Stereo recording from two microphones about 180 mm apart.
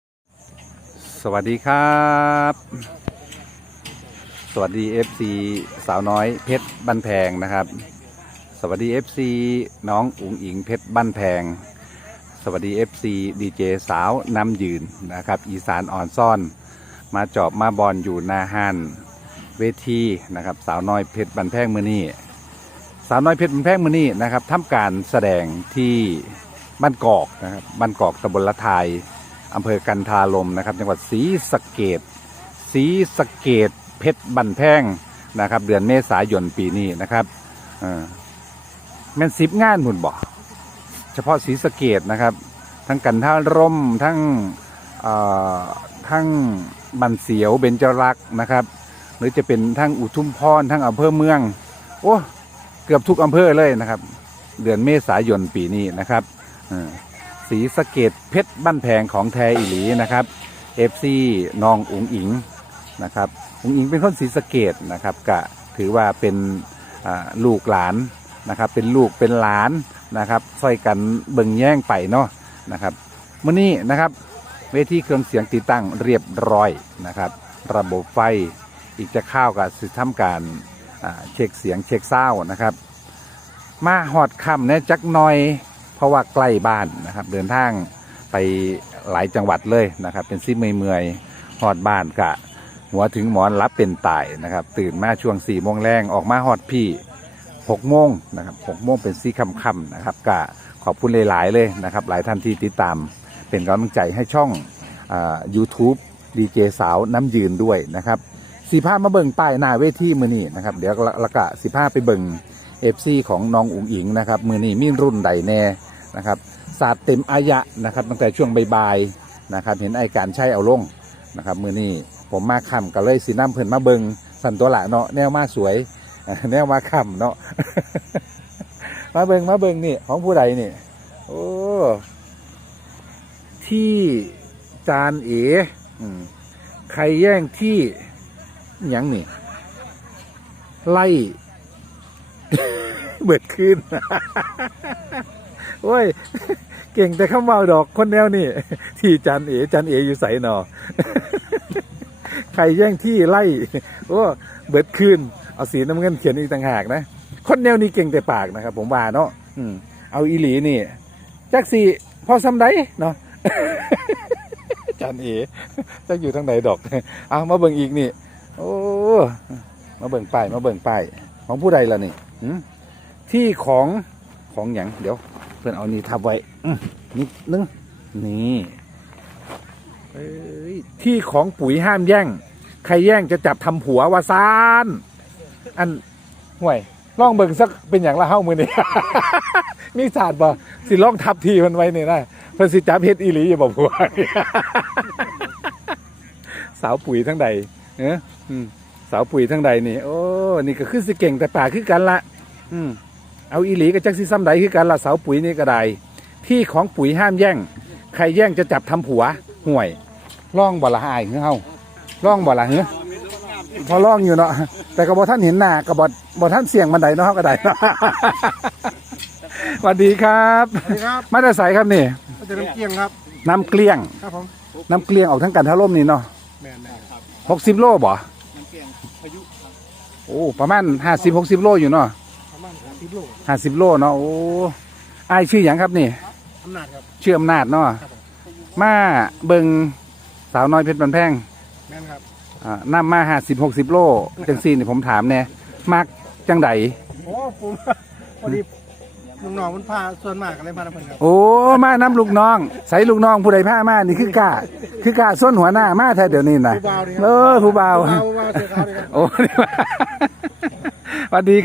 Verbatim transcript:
สวัสดีครับสวัสดี เอฟ ซี สาวน้อยเพชรบ้านแพงนะครับสวัสดี เอฟ ซี น้องอุ๋งอิงเพชรบ้านแพงสวัสดี เอฟ ซี ดีเจสาวน้ำยืนนะครับอีสานอ่อนซ่อนมาจอบมาบอลอยู่หน้าห้านเวทีนะครับสาวน้อยเพชรบ้านแพงมื้อนี้สาวน้อยเพชรบ้านแพงมื้อนี้นะครับทำการแสดงที่บ้านกอกนะครับบ้านกอกตำบลละทายอำเภอกันทาลมนะครับจังหวัดศรีสะเกษศรีสะเกษเพชรบ้านแพงนะครับเดือนเมษายนปีนี้นะครับแม่นสิบงานหมุนบ่เฉพาะศรีสะเกษนะครับทั้งกันทาลมทั้งทั้งบันเสียวเบญจรักษ์นะครับหรือจะเป็นทั้งอุทุมพรทั้งอำเภอเมืองโอ้เกือบทุกอำเภอเลยนะครับเดือนเมษายนปีนี้นะครับศรีสะเกษเพชรบ้านแพงของแท้อีหลีนะครับ เอฟ ซี น้องอุ๋งอิงนะครับอุ๋งอิงเป็นคนศรีสะเกษนะครับก็ถือว่าเป็นลูกหลานนะครับเป็นลูกเป็นหลานนะครับช่วยกันเบิ่งแย่งไปเนาะนะครับมื้อนี้นะครับเวทีเครื่องเสียงติดตั้งเรียบร้อยนะครับระบบไฟอีกจะเข้ากับสิทำการเช็คเสียงเช็คซาวด์นะครับมาหอดค่ำเนี่ยจักหน่อยเพราะว่าใกล้บ้านนะครับเดินทางไปหลายจังหวัดเลยนะครับเป็นซิเมื่อยๆหอดบ้านกะหัวถึงหมอนรับเป็นตายนะครับตื่นมาช่วงสี่โมงแรงออกมาหอดพี่หกโมงนะครับหกโมงเป็นซี่ค่ำๆนะครับกะขอบคุณหลายๆเลยนะครับหลายท่านที่ติดตามเป็นกำลังใจให้ช่องยูทูบดีเจสาวน้ำยืนด้วยนะครับสีผ้ามาเบิ่งป้ายหน้าเวทีมือนี้นะครับเดี๋ยวละกะสีผ้าไปเบิ่งเอฟซีของน้องอุ๋งอิงนะครับมือนี้มีรุ่นใดแน่นะครับศาสตร์เต็มอายะนะครับตั้งแต่ช่วงบ่ายๆนะครับเห็นไอการใช้เอาลงนะครับมือนี้ผมมาค่ำก็เลยสีน้ำเพิ่นมาเบิ่งสันตัวหลักเนาะแนวมาสวยแนวมาค่ำเนาะ มาเบิ่งมาเบิ่งนี่ของผู้ใดนี่โอ้ที่จานเอ๋ใครแย่งที่ยังนี่ไล่เบิดขึ้นโอ้ยเก่งแต่ข้าวเมาดอกคนแนวนี่ที่จันเอ๋จันเอ๋อยู่ใสหนอใครแย่งที่ไล่โอ้เบิดขึ้นเอาสีน้ำเงินเขียนอีกต่างหากนะคนแนวนี้เก่งแต่ปากนะครับผมว่าเนาะเอาอีหลีนี่จักสีพอซ้ำได้เนาะจันเอ๋จักอยู่ทางไหนดอกเอามาเบิ่งอีกนี่โอ้มาเบิ่งป้ายมาเบิ่งป้ายของผู้ใดล่ะนี่ที่ของของหยังเดี๋ยวเพื่อนเอานี่ทับไว้นิดนึงนี่ที่ของปุ๋ยห้ามแย่งใครแย่งจะจับทำผัววาซานอันห่วยล่องเบิ่งสักเป็นอย่างละเฮ้ามือนี่มีศาสตร์ป่ะสิล่องทับทีมันไว้เนี่ยนะเพื่อนสิจับเพชรอีหลีอย่าบอกผัวสาวปุ๋ยทั้งใดเออสาวปุ๋ยทั้งใดนี่โอ้นี่ก็คือสิเก่งแต่ป่าคือกันละอืมเอาอีหลีกับจักซีซ้ำใดคือกันละสาวปุ๋ยนี่ก็ได้ที่ของปุ๋ยห้ามแย่งใครแย่งจะจับทำผัวห่วยล่องบ่ละหายเฮ้าล่องบ่ละเฮ้พอล่องอยู่เนาะแต่กระบอกท่านเห็นหน้ากระบอกบอกท่านเสี่ยงบันไดเนาะก็ได้เนาะสวัสดีครับมาได้ใส่ครับนี่มาจากน้ำเกลี้ยงครับน้ำเกลี้ยงครับผมน้ำเกลี้ยงออกทั้งกันท่าร่มนี่เนาะหกสิบโลบ่โอ้ประมาณห้าสิบหกสิบโลอยู่เนาะห้าสิบโลเนาะโอ้ไอชื่ออย่างครับนี่อำนาจครับชื่ออำนาจเนาะมาเบิงสาวน้อยเพชรบ้านแพงแม่นครับอ่าน้ำมาห้าสิบหกสิบโลจังซี่นี่ผมถามเนี่ยมักจังใดโอ้ผมพอดีลูกน้องมันพาส่วนมากอะไรมาเพิ่นครับโอ้มาน้ำลูกน้องใส่ลูกน้องผู้ใดพามานี่คือกาคือกาส่วนหัวหน้ามาแท้เดี๋ยวนี้นะเออผู้บ่าวโอ้สวัสดี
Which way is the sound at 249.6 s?
Centre (ahead or behind).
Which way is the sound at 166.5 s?
Centre (ahead or behind).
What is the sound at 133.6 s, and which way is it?
Speech, 10° right (ahead or behind).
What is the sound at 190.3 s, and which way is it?
Speech, centre (ahead or behind).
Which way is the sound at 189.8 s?
Centre (ahead or behind).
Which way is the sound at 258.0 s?
70° right (ahead or behind).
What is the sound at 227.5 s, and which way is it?
Speech, centre (ahead or behind).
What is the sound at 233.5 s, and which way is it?
Speech, 15° right (ahead or behind).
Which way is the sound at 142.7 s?
20° right (ahead or behind).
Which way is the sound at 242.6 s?
5° right (ahead or behind).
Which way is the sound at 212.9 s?
60° left (ahead or behind).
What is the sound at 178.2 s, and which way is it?
Speech, 15° right (ahead or behind).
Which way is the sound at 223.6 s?
10° right (ahead or behind).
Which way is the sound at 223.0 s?
Centre (ahead or behind).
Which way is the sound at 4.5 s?
5° right (ahead or behind).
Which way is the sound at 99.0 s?
10° right (ahead or behind).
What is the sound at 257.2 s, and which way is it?
Speech, 15° right (ahead or behind).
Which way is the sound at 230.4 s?
5° left (ahead or behind).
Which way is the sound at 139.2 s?
70° right (ahead or behind).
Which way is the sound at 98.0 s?
30° right (ahead or behind).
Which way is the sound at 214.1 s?
15° right (ahead or behind).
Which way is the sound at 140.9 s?
20° right (ahead or behind).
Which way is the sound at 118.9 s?
25° right (ahead or behind).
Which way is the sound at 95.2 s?
10° right (ahead or behind).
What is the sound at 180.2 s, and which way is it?
Speech, 15° right (ahead or behind).